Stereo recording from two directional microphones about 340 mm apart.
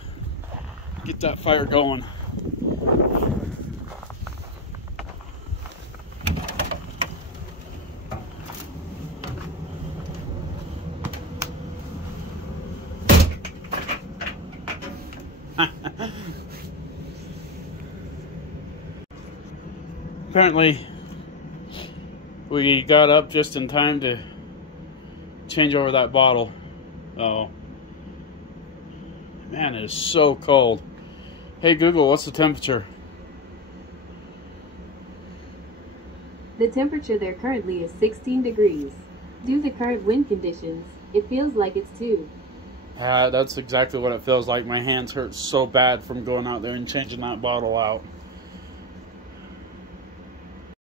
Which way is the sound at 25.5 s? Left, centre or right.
Centre.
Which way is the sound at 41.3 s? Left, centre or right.
Centre.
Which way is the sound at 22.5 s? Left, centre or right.
Centre.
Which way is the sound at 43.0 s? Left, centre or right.
Centre.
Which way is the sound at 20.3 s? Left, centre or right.
Centre.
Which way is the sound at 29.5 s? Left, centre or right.
Centre.